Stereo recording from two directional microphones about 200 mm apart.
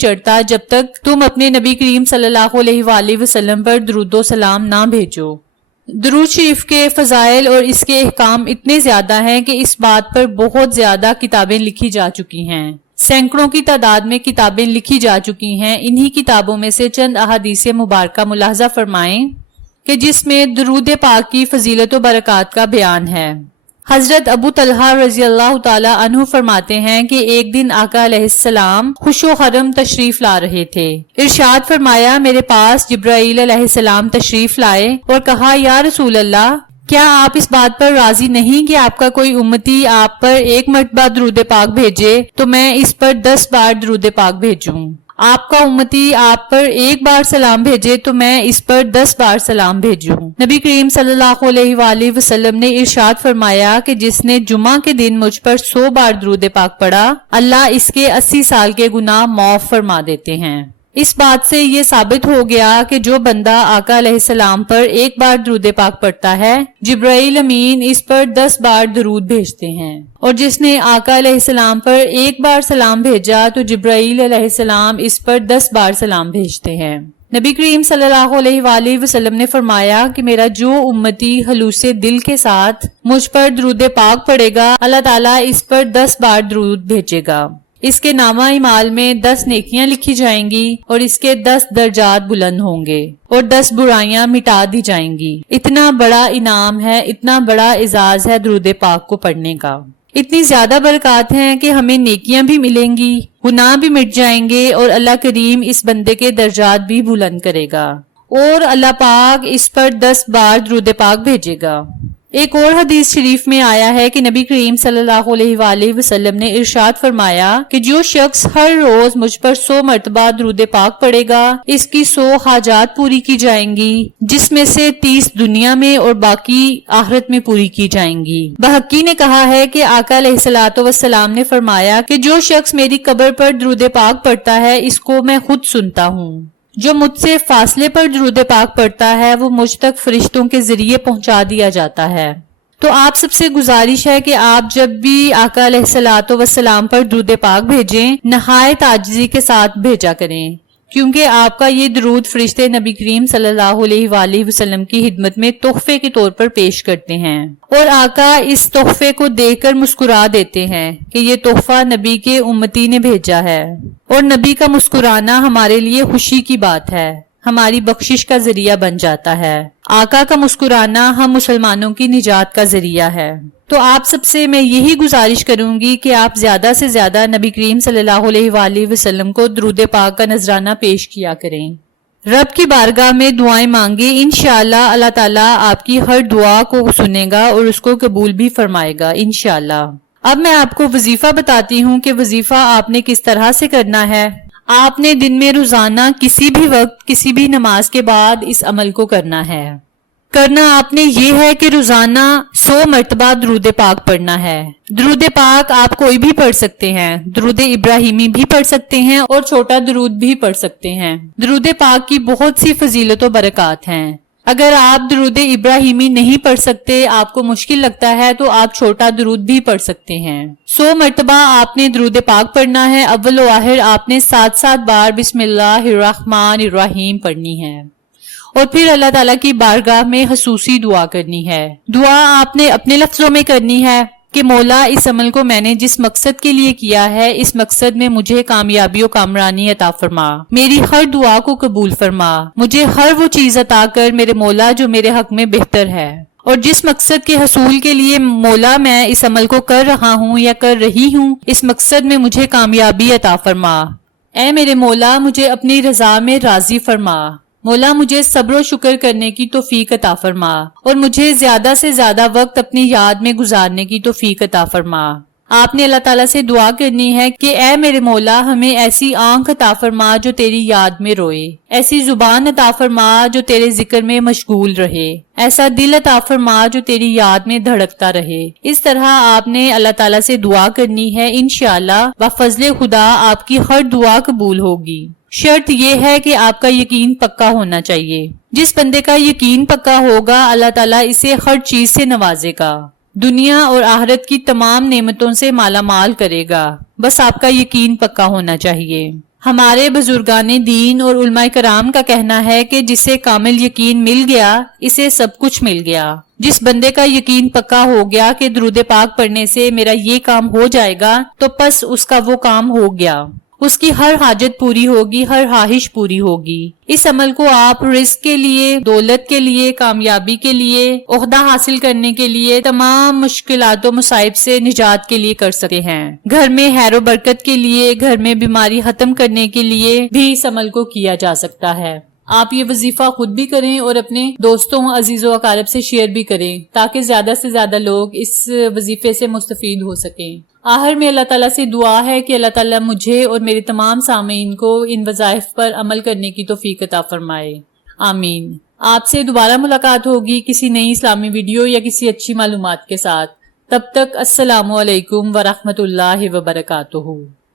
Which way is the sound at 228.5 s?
40° right (ahead or behind).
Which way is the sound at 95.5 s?
45° right (ahead or behind).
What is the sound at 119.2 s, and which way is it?
A woman's voice, 35° right (ahead or behind).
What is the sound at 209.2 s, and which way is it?
Speech, 25° right (ahead or behind).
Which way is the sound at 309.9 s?
45° right (ahead or behind).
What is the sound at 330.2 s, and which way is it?
A woman's voice, 30° right (ahead or behind).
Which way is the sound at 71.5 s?
40° right (ahead or behind).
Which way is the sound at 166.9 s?
45° right (ahead or behind).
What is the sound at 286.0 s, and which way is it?
A woman's voice, 45° right (ahead or behind).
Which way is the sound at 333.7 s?
30° right (ahead or behind).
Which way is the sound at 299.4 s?
40° right (ahead or behind).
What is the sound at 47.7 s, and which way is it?
Speech, 45° right (ahead or behind).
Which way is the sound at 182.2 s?
50° right (ahead or behind).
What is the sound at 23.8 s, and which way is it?
A woman's voice, 40° right (ahead or behind).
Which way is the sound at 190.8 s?
45° right (ahead or behind).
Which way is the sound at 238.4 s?
45° right (ahead or behind).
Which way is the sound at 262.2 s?
40° right (ahead or behind).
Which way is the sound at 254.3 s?
35° right (ahead or behind).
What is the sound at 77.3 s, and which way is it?
A woman's voice, 35° right (ahead or behind).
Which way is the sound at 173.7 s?
40° right (ahead or behind).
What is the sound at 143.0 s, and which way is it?
Speech, 45° right (ahead or behind).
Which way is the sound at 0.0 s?
40° right (ahead or behind).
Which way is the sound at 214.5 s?
45° right (ahead or behind).